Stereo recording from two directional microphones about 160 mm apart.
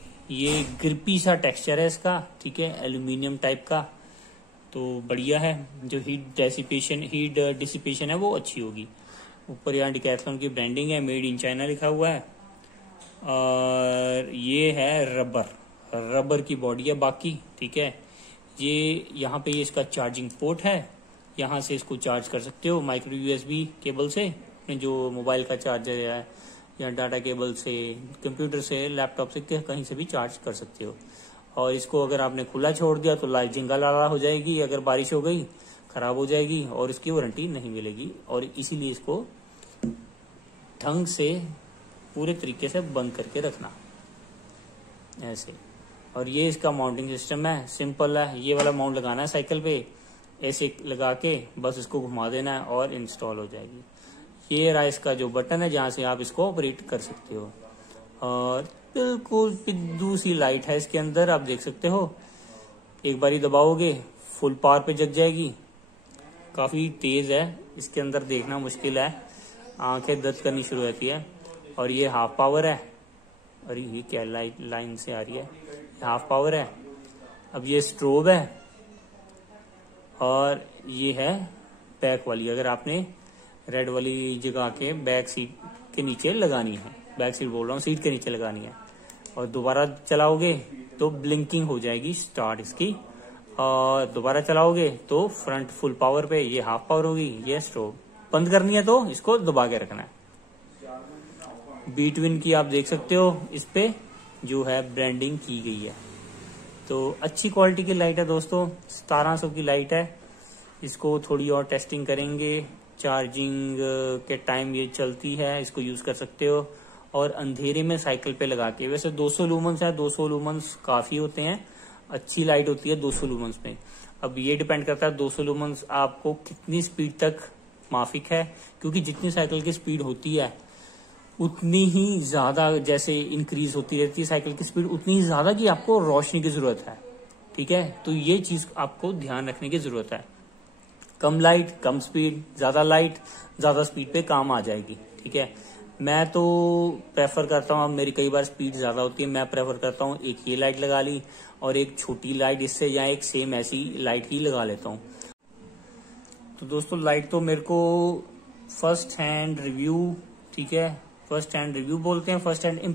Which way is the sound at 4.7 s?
45° left (ahead or behind).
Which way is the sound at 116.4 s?
15° left (ahead or behind).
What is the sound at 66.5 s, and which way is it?
Speech, 35° left (ahead or behind).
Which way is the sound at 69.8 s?
20° left (ahead or behind).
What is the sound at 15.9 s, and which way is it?
A man's voice, 35° left (ahead or behind).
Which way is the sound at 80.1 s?
20° left (ahead or behind).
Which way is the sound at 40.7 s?
25° left (ahead or behind).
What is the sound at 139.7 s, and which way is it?
Speech, centre (ahead or behind).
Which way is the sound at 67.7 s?
15° left (ahead or behind).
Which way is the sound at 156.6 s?
15° left (ahead or behind).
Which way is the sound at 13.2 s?
50° left (ahead or behind).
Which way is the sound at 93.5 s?
15° left (ahead or behind).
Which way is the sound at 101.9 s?
20° left (ahead or behind).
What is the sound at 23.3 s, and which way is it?
Speech, 30° left (ahead or behind).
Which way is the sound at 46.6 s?
25° left (ahead or behind).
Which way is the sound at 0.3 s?
30° left (ahead or behind).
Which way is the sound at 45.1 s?
20° left (ahead or behind).